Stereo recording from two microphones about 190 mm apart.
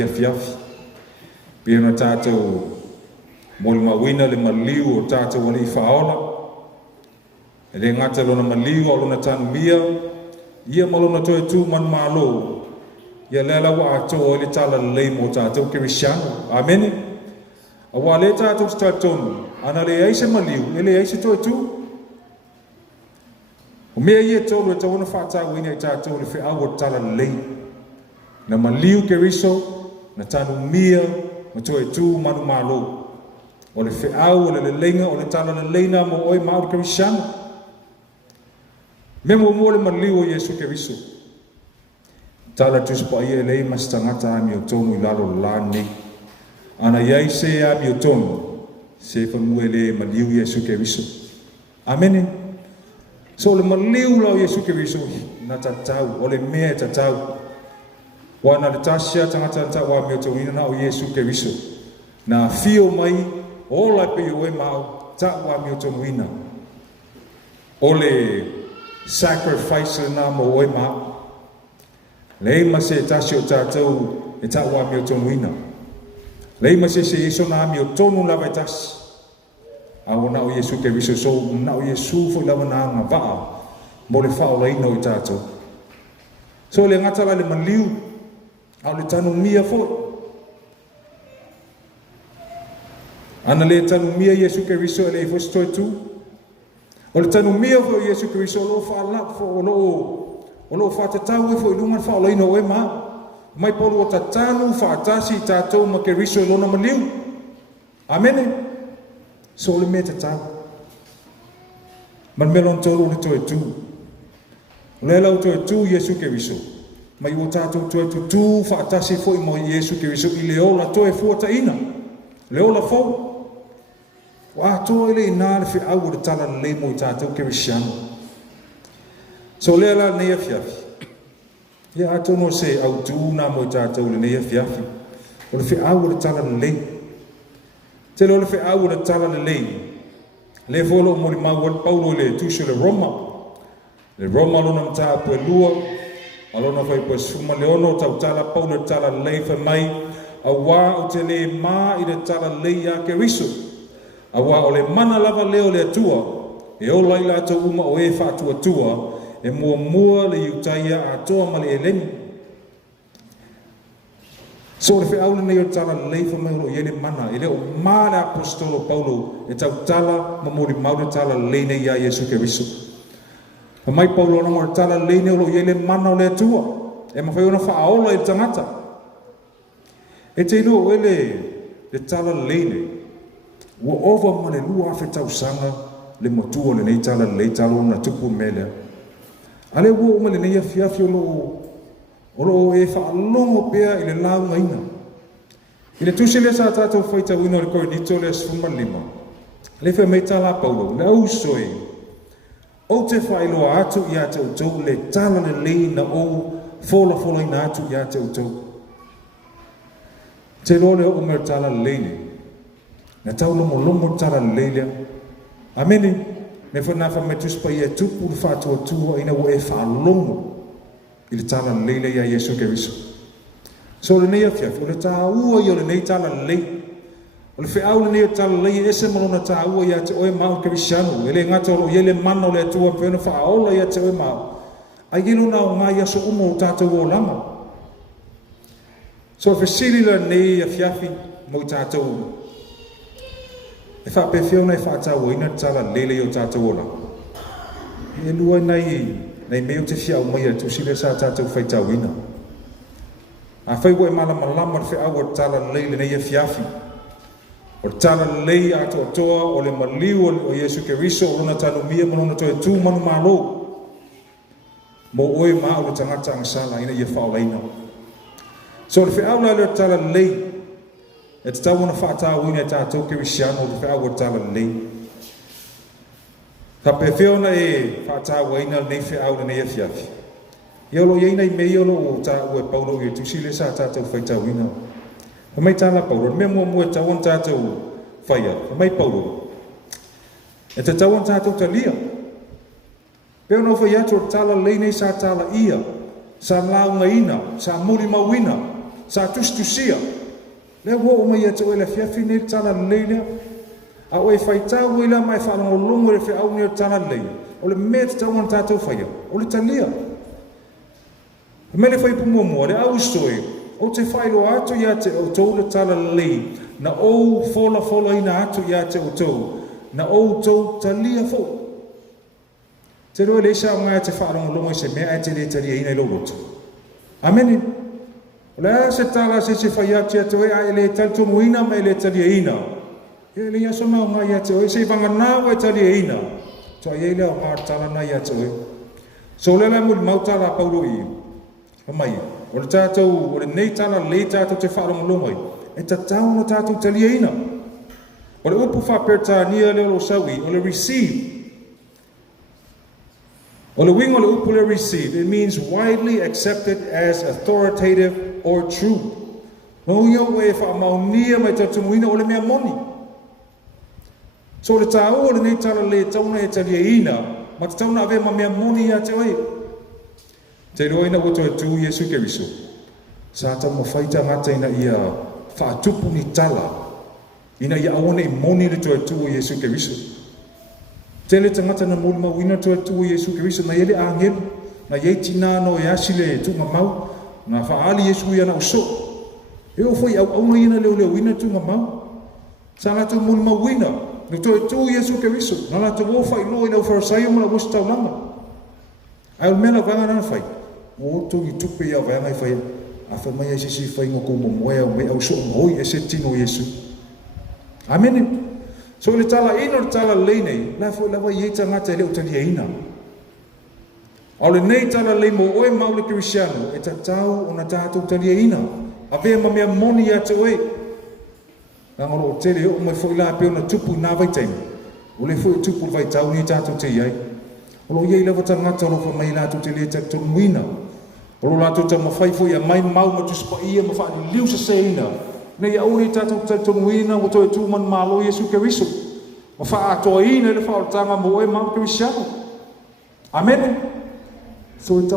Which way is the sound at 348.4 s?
65° left (ahead or behind).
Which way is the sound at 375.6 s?
60° left (ahead or behind).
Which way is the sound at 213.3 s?
60° left (ahead or behind).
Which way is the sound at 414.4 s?
60° left (ahead or behind).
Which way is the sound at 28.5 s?
60° left (ahead or behind).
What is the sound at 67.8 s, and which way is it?
A man's voice, 60° left (ahead or behind).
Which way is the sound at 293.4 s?
60° left (ahead or behind).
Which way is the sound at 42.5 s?
60° left (ahead or behind).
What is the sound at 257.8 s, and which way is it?
A man's voice, 60° left (ahead or behind).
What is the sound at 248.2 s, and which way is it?
A man's voice, 60° left (ahead or behind).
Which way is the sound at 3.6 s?
60° left (ahead or behind).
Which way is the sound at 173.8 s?
60° left (ahead or behind).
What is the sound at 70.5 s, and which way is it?
A man's voice, 60° left (ahead or behind).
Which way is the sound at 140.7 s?
60° left (ahead or behind).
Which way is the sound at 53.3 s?
60° left (ahead or behind).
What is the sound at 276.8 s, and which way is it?
A man's voice, 60° left (ahead or behind).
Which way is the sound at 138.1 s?
60° left (ahead or behind).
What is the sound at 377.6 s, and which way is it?
A man's voice, 60° left (ahead or behind).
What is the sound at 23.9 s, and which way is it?
A man's voice, 60° left (ahead or behind).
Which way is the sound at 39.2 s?
60° left (ahead or behind).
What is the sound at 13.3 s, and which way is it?
A man's voice, 60° left (ahead or behind).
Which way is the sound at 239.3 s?
60° left (ahead or behind).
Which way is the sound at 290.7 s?
60° left (ahead or behind).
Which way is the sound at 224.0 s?
60° left (ahead or behind).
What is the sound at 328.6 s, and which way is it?
A man's voice, 60° left (ahead or behind).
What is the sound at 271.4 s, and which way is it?
A man's voice, 60° left (ahead or behind).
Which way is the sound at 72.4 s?
60° left (ahead or behind).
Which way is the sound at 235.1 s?
60° left (ahead or behind).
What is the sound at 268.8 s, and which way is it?
A man's voice, 60° left (ahead or behind).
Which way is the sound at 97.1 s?
60° left (ahead or behind).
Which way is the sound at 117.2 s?
60° left (ahead or behind).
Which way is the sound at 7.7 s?
60° left (ahead or behind).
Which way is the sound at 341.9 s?
60° left (ahead or behind).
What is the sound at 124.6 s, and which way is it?
Speech, 60° left (ahead or behind).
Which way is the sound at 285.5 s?
60° left (ahead or behind).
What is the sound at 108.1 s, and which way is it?
A man's voice, 60° left (ahead or behind).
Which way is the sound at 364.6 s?
60° left (ahead or behind).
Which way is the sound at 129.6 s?
60° left (ahead or behind).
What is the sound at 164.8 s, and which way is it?
A man's voice, 60° left (ahead or behind).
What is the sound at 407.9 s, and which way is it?
A man's voice, 60° left (ahead or behind).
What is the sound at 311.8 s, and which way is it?
A man's voice, 60° left (ahead or behind).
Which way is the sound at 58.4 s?
60° left (ahead or behind).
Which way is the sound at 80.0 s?
60° left (ahead or behind).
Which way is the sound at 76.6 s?
60° left (ahead or behind).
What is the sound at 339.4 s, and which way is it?
A man's voice, 60° left (ahead or behind).